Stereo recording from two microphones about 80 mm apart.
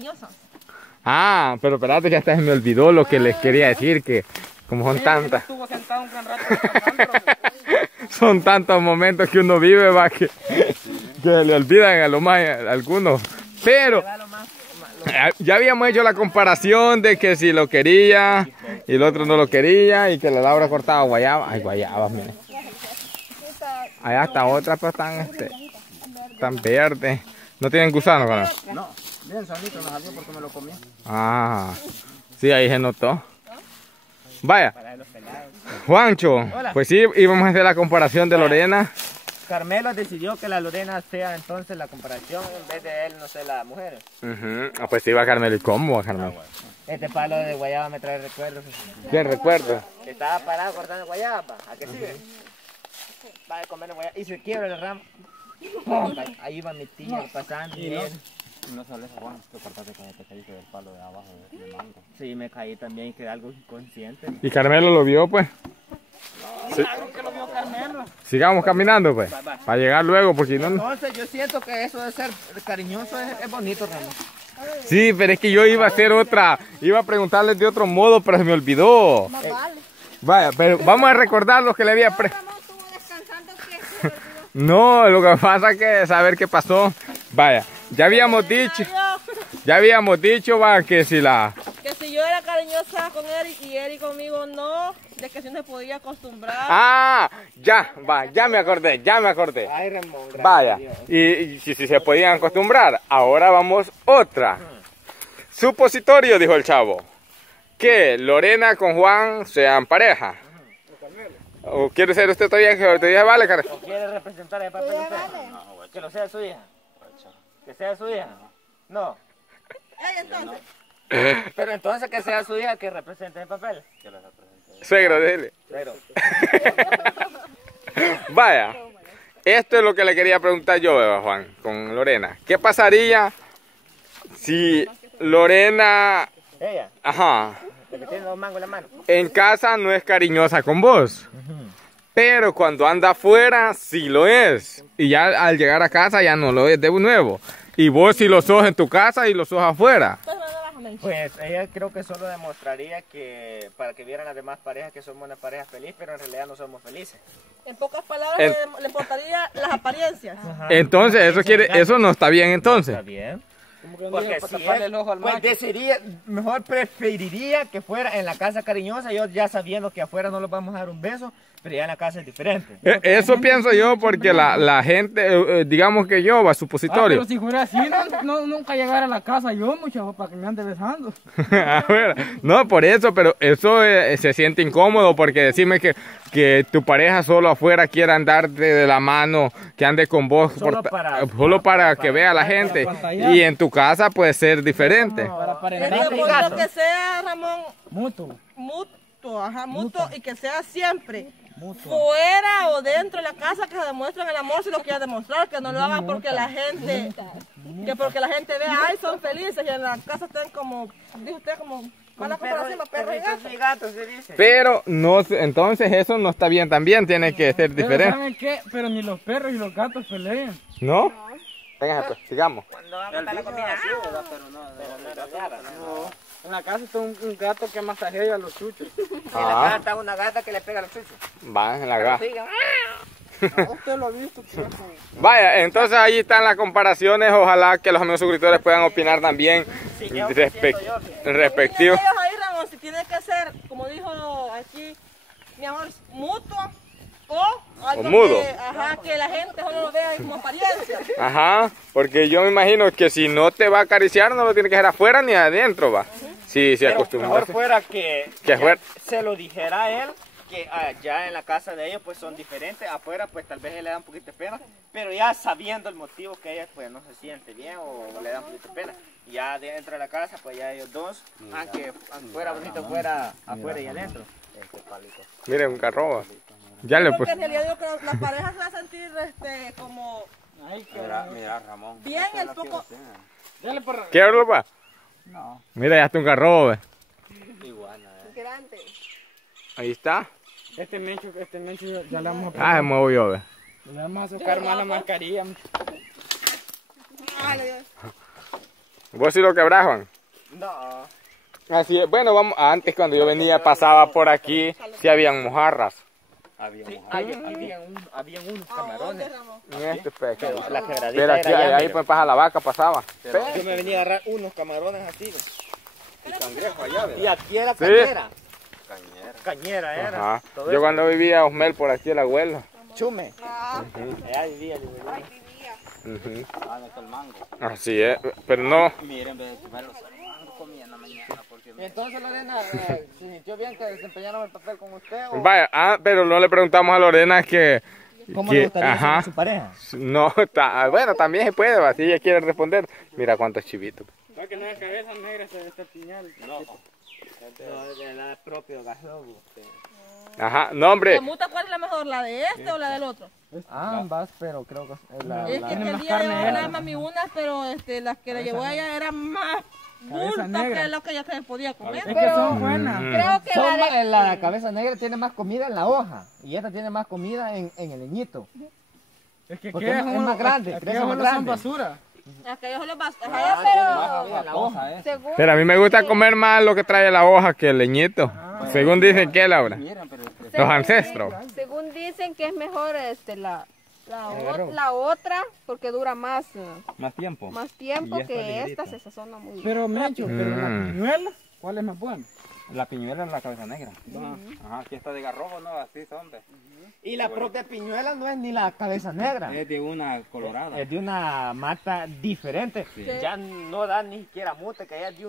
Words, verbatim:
Ah, pero espérate que hasta se me olvidó lo que les quería decir, que como son tantas. Estuvo sentado un gran rato son tantos momentos que uno vive, va, que, que le olvidan a lo más a algunos. Pero ya habíamos hecho la comparación de que si lo quería y el otro no lo quería y que la Laura cortaba guayaba. Ay, guayabas, miren. Allá está otra, pero están, este, están verdes. ¿No tienen gusano, ¿no? No, bien sanito nos salió porque me lo comí. Ah, sí, ahí se notó. Vaya, Juancho, hola. Pues sí, íbamos a hacer la comparación de Lorena. Carmelo decidió que la Lorena sea entonces la comparación en vez de él, no sé, la mujer. Uh-huh. Ah, pues sí, va Carmelo. ¿Y cómo va Carmelo? Ah, bueno. Este palo de guayaba me trae recuerdos. ¿Qué recuerdo? Que estaba parado cortando guayaba. ¿A qué sigue? Va a comer guayaba y se quiebra el ramo. Oh, ahí va mi tía pasando. Y no, no sale esa Juan, te cortaste con el pescadito del palo de abajo de, de mango. Sí, me caí también y quedé algo inconsciente. ¿Y Carmelo lo vio, pues? No, sí. Algo que lo vio Carmelo. Sigamos caminando, pues, va, va. Para llegar luego, porque no... Entonces yo siento que eso de ser cariñoso es, es bonito, Ramo. Sí, pero es que yo iba a hacer otra, iba a preguntarles de otro modo, pero se me olvidó. Más vale. Vaya, pero vamos a recordar lo que le había... Pre... No, lo que pasa es que saber qué pasó. Vaya, ya habíamos dicho, ya habíamos dicho, va, que si la... Que si yo era cariñosa con él y él y conmigo no, de que si no se podía acostumbrar. Ah, ya, va, ya me acordé, ya me acordé. Ay, Ramón, vaya, y, y si, si se podían acostumbrar, ahora vamos otra. Supositorio, dijo el chavo, que Lorena con Juan sean pareja. ¿O quiere ser usted todavía que todavía vale, cara? ¿O quiere representar el papel usted? No, güey. Que lo sea su hija. Que sea su hija. No. Entonces. Pero entonces que sea su hija que represente el papel. Que lo represente. Suegro, dile. Suegro. Vaya. Esto es lo que le quería preguntar yo, Juan, con Lorena. ¿Qué pasaría si Lorena... Ella. Ajá. Que tiene dos mangos en la mano. En casa no es cariñosa con vos. Uh-huh. Pero cuando anda afuera sí lo es. Y ya al llegar a casa ya no lo es de nuevo. Y vos sí lo sos en tu casa y lo sos afuera. Pues ella creo que solo demostraría que para que vieran las demás parejas que somos una pareja feliz, pero en realidad no somos felices. En pocas palabras en... le, le importaría las apariencias. Ajá. Entonces eso quiere, eso no está bien entonces. No está bien. Porque si él, el ojo al pues decidiría, mejor preferiría que fuera en la casa cariñosa, yo ya sabiendo que afuera no les vamos a dar un beso, pero ya en la casa es diferente. Eh, eso pienso yo porque la, la gente, eh, digamos que yo, va supositorio. Ah, pero si fuera así, no, no, nunca llegara a la casa yo, muchachos, para que me ande besando. No, por eso, pero eso eh, se siente incómodo porque decirme que, que tu pareja solo afuera quiera andarte de la mano, que ande con vos, solo por, para, solo para, para que para, vea a la gente, y en tu casa puede ser diferente. No, para, para para lo que sea, Ramón, mutuo. Mutuo, ajá, mutuo, y que sea siempre. Mutuo. Fuera o dentro de la casa, que se demuestren el amor si lo quieren demostrar, que no lo hagan porque la gente, que porque la gente vea, ay, son felices, y en la casa estén como, dijo usted, como mala comparación, perros y gatos, se dice. Pero no, entonces eso no está bien también, tiene que ser diferente. Pero ¿saben qué? Pero ni los perros y los gatos pelean. ¿No? Venga, pues, sigamos. Cuando vamos a la comida, pero no, no. En la casa está un, un gato que masajea a los chuchos. Ah. En la casa está una gata que le pega a los chuchos. Va, en la gata. No, usted lo ha visto. Vaya, entonces ahí están las comparaciones. Ojalá que los amigos suscriptores puedan opinar también. Sí, respe yo, respectivo. Sí, ahí, Ramón, si tiene que ser, como dijo aquí, mi amor, mutuo. O algo o mudo. Que, ajá, que la gente solo lo vea como apariencia. Ajá, porque yo me imagino que si no te va a acariciar, no lo tiene que hacer afuera ni adentro, va. Uh-huh. Sí, se acostumbra. Mejor fuera que, que fuera. Se lo dijera a él, que allá en la casa de ellos pues son diferentes, afuera pues tal vez él le da un poquito de pena, pero ya sabiendo el motivo que ella pues no se siente bien o le da un poquito de pena. Ya dentro de la casa pues ya ellos dos, mira, aunque fuera bonito fuera afuera y adentro. Este palito. Mire, un carro. Ya le puse. En realidad yo creo que la pareja se va a sentir este, como... Ay, mira, mira, Ramón. Bien el poco... Dale por... ¿Quieres verlo, pa? No. Mira, ya está un carro, ve. Iguana, eh. Grande. Ahí está. Este mencho, este mencho ya, ya le vamos a poner. Ah, se muevo yo, ve. Le vamos a sacar más la mascarilla. Ay, ¿vos sí lo quebrás, Juan? No. Así es. Bueno, vamos. Antes cuando yo venía pasaba por aquí, sí habían mojarras. Había, sí, había, había, un, había unos camarones. Este pequeño. La quebradita aquí, era ahí pues pasa la vaca pasaba. Pero yo me venía a agarrar unos camarones así. Y cangrejo allá, ¿verdad? Y aquí era cañera. Sí. Cañera. Cañera era. Ajá. Yo eso. Cuando vivía Osmel por aquí, el abuelo. Chume. Ah. Uh-huh. Allá vivía, yo vivía. Ay, vivía. Uh-huh. Ah, no está el mango. Así es, pero no. Miren, de comerlos. Entonces, Lorena, eh, ¿se sintió bien que desempeñaron el papel con usted? O... Vaya, ah, pero no le preguntamos a Lorena que... ¿Cómo que, le gustaría ajá, su pareja? No, ta, bueno, también se puede, así ella quiere responder. Mira cuántos chivitos. No, que no es cabeza negra, se está piñando. No, es de la propio gaslobo. Ajá, no, hombre. ¿La muta cuál es la mejor, la de este ¿Sí? o la del otro? Ambas, pero creo que es la... Es la, que el día de hoy era mami unas, pero este, las que la llevó ella eran más... bulto que es lo que ella se podía comer. Es que son buenas. Mm. Creo que son la, de... la cabeza negra tiene más comida en la hoja y esta tiene más comida en, en el leñito. Es que aquí es, es más grande. Aquí es más son basura. Aquellos son los basuras. Ah, pero... la hoja, eh. Pero a mí me gusta comer más lo que trae la hoja que el leñito. Ah, según bueno, dicen que, Laura. Los según ancestros. Dicen, según dicen que es mejor este la... La, o, la otra, porque dura más más tiempo, más tiempo que esta, se sazona muy bien. Pero Mencho, mm. pero la piñuela, ¿cuál es más buena? La piñuela es la cabeza negra. Uh-huh. Ajá, aquí está de garrobo, ¿no? Así son. Uh-huh. Y la bueno. propia piñuela no es ni la cabeza negra. Es de una colorada. Es de una mata diferente. Sí. Ya no da ni siquiera mute, que ya es de un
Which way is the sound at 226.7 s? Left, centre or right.
Right.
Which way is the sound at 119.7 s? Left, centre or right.
Centre.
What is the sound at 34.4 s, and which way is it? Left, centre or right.
Speech, centre.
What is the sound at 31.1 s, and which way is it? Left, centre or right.
Speech, centre.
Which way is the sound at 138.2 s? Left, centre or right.
Right.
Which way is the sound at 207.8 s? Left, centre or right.
Centre.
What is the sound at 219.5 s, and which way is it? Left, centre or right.
Speech, right.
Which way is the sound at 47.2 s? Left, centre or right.
Centre.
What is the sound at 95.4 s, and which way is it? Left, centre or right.
Speech, centre.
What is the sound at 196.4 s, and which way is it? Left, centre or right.
Speech, centre.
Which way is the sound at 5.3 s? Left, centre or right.
Left.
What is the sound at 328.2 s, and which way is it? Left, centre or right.
Speech, centre.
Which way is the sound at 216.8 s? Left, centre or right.
Centre.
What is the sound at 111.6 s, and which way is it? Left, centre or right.
Speech, centre.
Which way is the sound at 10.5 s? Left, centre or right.
Left.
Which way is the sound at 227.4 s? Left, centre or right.
Centre.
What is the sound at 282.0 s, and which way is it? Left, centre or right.
Speech, right.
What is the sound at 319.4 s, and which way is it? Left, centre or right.
Speech, centre.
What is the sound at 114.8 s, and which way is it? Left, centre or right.
Speech, right.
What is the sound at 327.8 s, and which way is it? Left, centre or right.
Speech, centre.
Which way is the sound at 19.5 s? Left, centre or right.
Left.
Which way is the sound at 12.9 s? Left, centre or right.
Left.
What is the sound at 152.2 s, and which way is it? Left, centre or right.
Speech, centre.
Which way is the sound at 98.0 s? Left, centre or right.
Left.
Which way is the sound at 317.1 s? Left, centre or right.
Right.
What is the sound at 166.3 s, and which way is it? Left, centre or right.
Speech, centre.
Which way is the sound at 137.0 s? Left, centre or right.
Centre.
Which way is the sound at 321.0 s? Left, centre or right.
Left.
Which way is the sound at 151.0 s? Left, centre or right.
Centre.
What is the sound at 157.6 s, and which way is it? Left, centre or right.
Speech, right.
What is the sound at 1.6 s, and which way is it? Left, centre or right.
Speech, right.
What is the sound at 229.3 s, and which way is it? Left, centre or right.
Speech, centre.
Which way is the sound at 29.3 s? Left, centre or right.
Left.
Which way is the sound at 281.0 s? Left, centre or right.
Left.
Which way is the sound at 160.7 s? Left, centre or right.
Centre.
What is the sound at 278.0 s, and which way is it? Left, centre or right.
Speech, right.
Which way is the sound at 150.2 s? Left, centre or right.
Right.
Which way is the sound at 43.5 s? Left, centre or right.
Centre.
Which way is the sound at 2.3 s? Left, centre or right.
Right.